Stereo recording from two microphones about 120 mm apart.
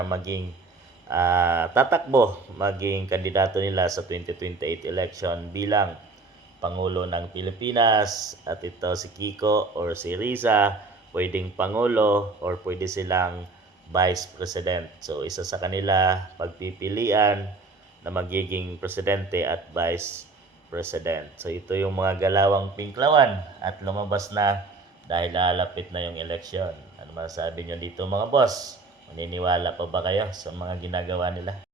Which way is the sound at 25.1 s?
40° right (ahead or behind).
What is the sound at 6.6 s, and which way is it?
Speech, 40° right (ahead or behind).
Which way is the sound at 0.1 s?
30° right (ahead or behind).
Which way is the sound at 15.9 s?
30° right (ahead or behind).